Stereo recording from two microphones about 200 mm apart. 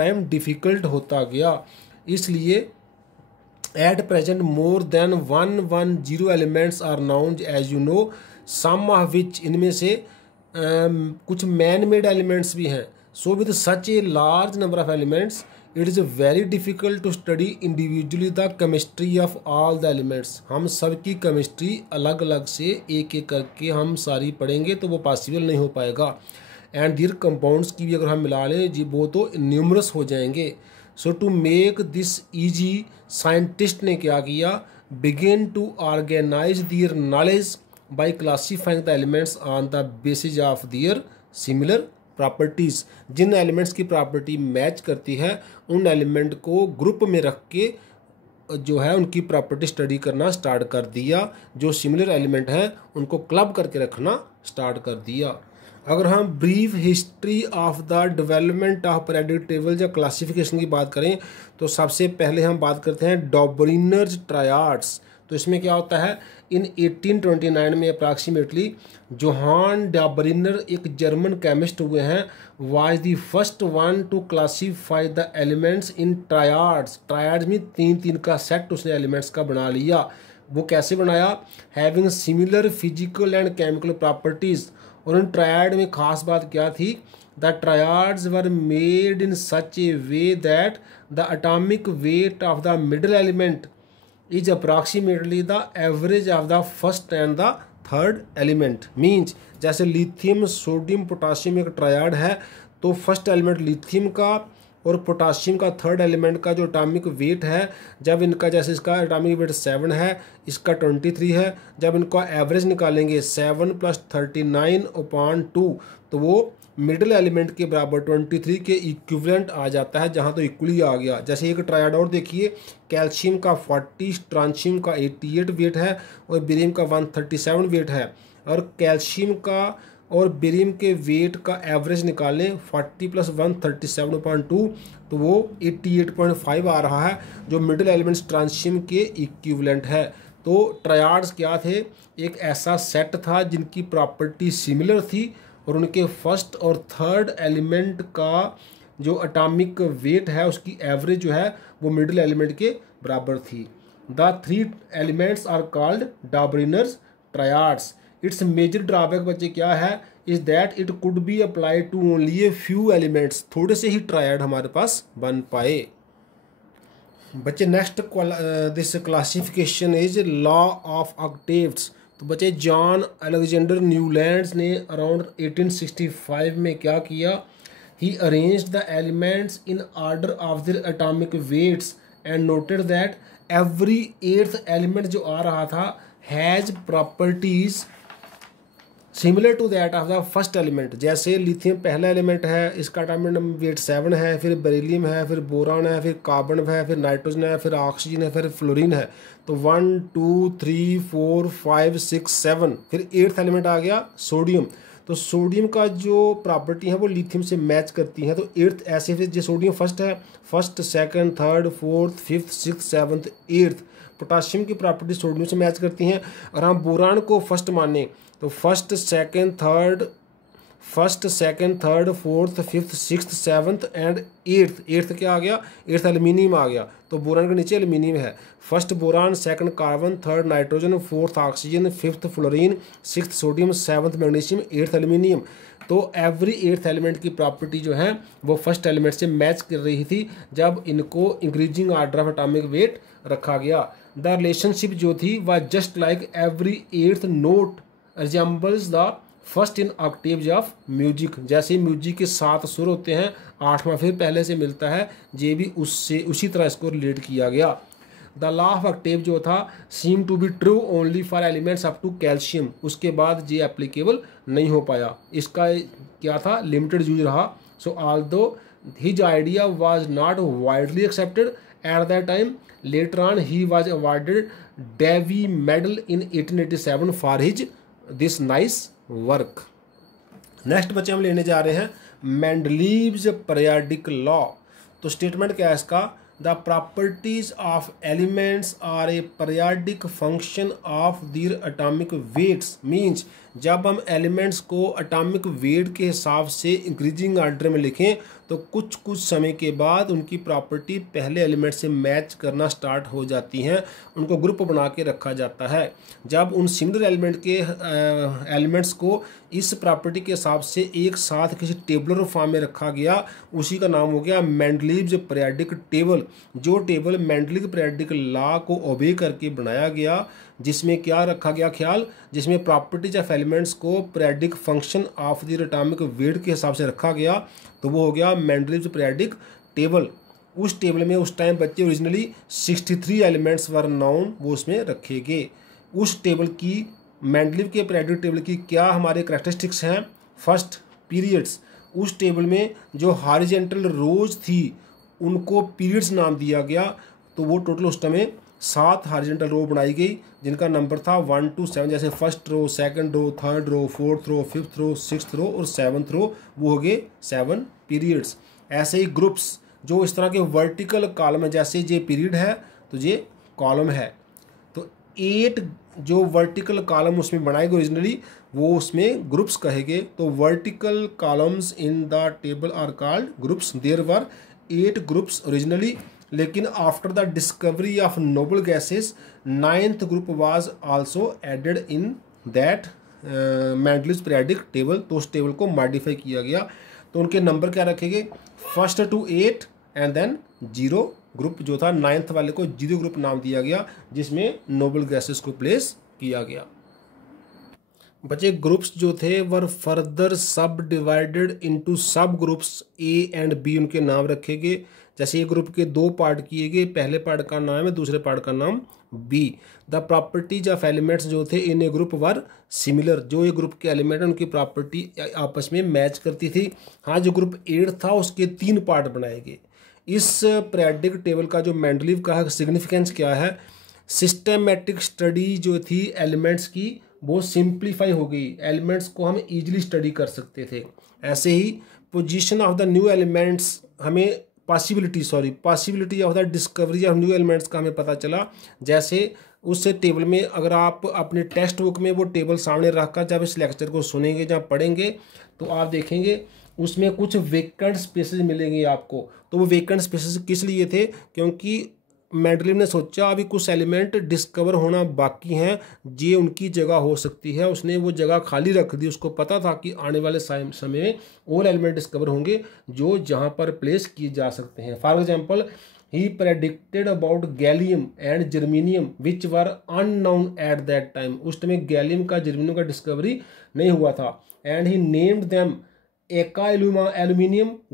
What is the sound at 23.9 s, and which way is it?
Speech, 50° left (ahead or behind).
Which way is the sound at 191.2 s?
50° left (ahead or behind).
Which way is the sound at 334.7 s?
50° left (ahead or behind).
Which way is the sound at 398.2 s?
45° left (ahead or behind).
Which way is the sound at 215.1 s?
45° left (ahead or behind).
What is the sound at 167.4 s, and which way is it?
Speech, 45° left (ahead or behind).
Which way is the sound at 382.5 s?
50° left (ahead or behind).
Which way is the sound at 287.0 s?
45° left (ahead or behind).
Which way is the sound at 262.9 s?
55° left (ahead or behind).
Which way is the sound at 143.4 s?
55° left (ahead or behind).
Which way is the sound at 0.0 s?
45° left (ahead or behind).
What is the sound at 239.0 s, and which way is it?
Speech, 50° left (ahead or behind).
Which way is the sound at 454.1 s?
50° left (ahead or behind).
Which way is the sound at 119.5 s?
45° left (ahead or behind).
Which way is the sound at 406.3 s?
50° left (ahead or behind).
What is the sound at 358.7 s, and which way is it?
Speech, 50° left (ahead or behind).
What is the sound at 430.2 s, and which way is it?
Speech, 55° left (ahead or behind).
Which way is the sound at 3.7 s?
50° left (ahead or behind).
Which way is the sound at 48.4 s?
50° left (ahead or behind).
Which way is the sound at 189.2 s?
55° left (ahead or behind).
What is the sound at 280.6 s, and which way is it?
Speech, 50° left (ahead or behind).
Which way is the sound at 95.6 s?
55° left (ahead or behind).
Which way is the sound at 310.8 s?
50° left (ahead or behind).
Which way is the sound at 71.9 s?
55° left (ahead or behind).